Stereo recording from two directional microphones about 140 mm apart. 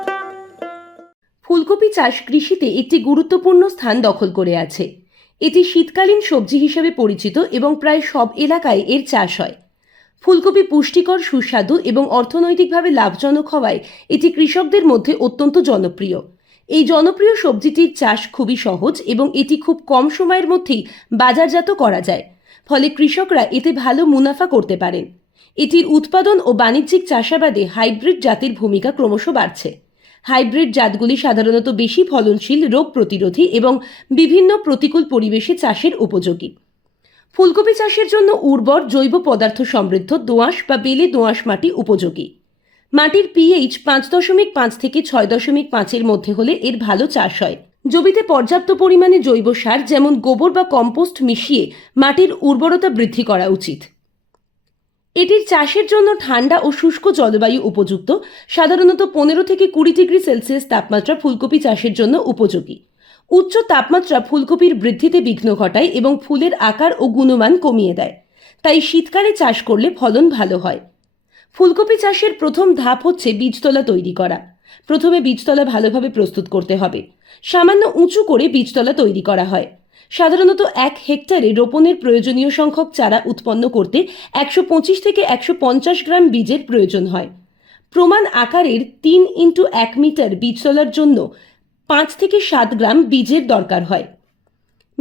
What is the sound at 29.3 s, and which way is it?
A woman's voice, 40° left (ahead or behind).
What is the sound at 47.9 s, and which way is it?
Speech, 25° left (ahead or behind).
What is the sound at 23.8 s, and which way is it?
A woman's voice, 25° left (ahead or behind).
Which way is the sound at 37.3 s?
25° left (ahead or behind).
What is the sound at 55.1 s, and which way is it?
A woman's voice, 30° left (ahead or behind).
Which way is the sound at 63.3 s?
30° left (ahead or behind).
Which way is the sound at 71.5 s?
25° left (ahead or behind).